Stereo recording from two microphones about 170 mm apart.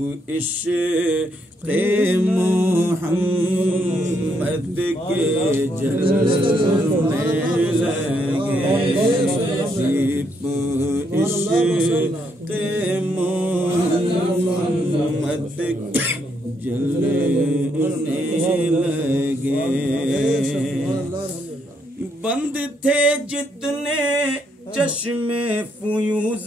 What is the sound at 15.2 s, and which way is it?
Speech, 5° right (ahead or behind).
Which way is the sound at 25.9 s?
5° right (ahead or behind).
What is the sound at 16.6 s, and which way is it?
Mantra, 10° right (ahead or behind).